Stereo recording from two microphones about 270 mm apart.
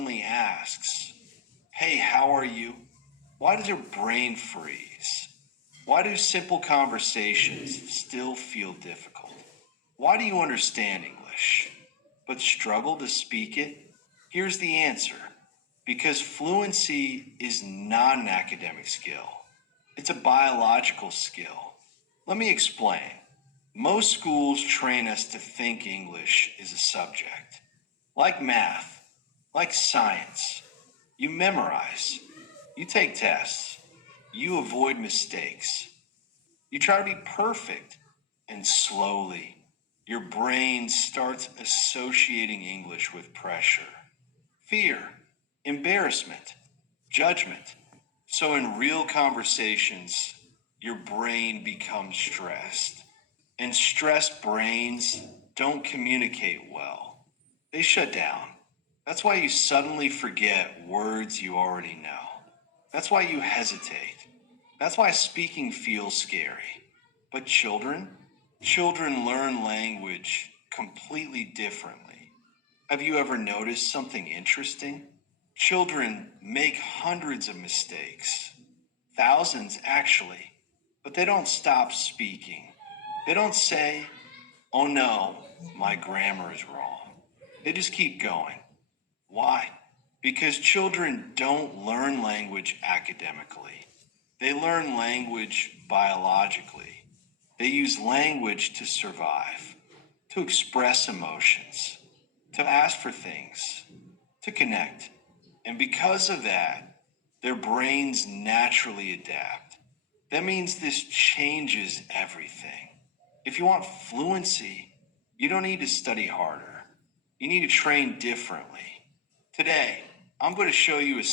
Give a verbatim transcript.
only asks, "Hey, how are you?" why does her brain freeze? Why do simple conversations still feel difficult? Why do you understand English, but struggle to speak it? Here's the answer. Because fluency is not an academic skill. It's a biological skill. Let me explain. Most schools train us to think English is a subject. Like math, like science. You memorize. You take tests. You avoid mistakes. You try to be perfect. And slowly, your brain starts associating English with pressure, fear, embarrassment, judgment. So in real conversations, your brain becomes stressed. And stressed brains don't communicate well. They shut down. That's why you suddenly forget words you already know. That's why you hesitate. That's why speaking feels scary. But children, children learn language completely differently. Have you ever noticed something interesting? Children make hundreds of mistakes, thousands actually, but they don't stop speaking. They don't say, "Oh no, my grammar is wrong." They just keep going. Why? Because children don't learn language academically. They learn language biologically. They use language to survive, to express emotions, to ask for things, to connect. And because of that, their brains naturally adapt. That means this changes everything. If you want fluency, you don't need to study harder. You need to train differently. Today, I'm going to show you a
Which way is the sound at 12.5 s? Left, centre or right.
Left.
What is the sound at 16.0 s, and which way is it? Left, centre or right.
Speech, left.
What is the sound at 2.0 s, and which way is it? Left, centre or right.
Speech, left.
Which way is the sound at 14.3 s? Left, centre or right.
Left.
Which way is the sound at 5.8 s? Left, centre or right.
Left.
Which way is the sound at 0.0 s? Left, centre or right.
Left.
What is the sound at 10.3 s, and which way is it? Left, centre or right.
Speech, left.